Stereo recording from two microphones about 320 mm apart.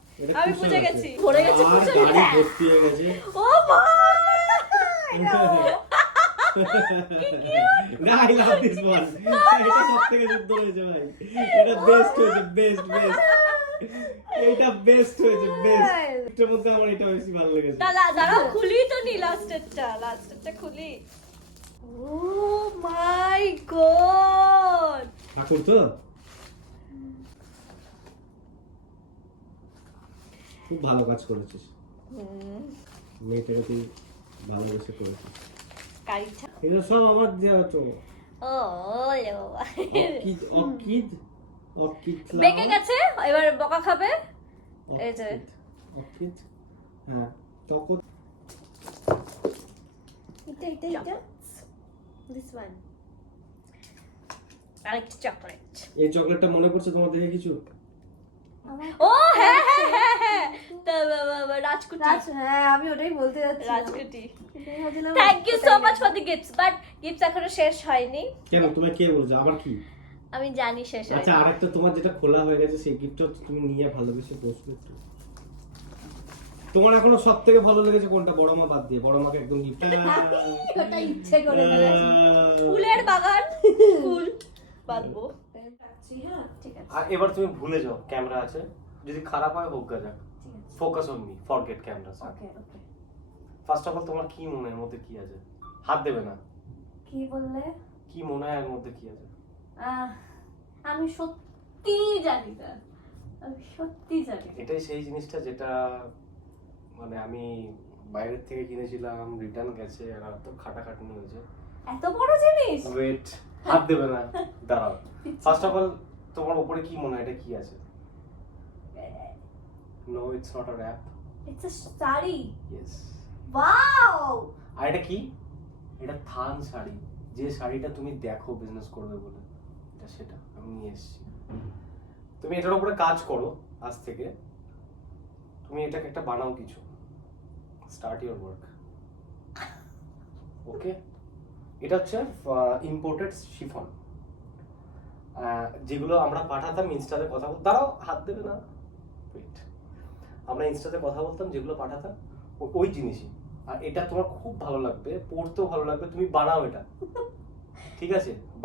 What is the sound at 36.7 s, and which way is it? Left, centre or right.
Speech, right.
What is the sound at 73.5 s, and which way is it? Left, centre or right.
A man's voice, right.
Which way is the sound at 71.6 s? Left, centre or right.
Right.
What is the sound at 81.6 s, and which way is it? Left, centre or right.
Speech, centre.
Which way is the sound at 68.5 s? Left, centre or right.
Right.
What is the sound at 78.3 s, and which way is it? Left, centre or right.
A man's voice, right.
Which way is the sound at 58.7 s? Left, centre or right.
Centre.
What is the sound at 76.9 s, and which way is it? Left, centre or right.
A man's voice, right.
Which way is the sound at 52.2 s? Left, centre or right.
Centre.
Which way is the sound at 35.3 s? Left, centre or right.
Centre.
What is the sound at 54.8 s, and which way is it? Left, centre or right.
A woman's voice, centre.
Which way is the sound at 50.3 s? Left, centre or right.
Centre.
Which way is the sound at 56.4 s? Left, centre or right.
Right.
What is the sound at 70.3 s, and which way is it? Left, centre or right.
A woman's voice, centre.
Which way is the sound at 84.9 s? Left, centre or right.
Centre.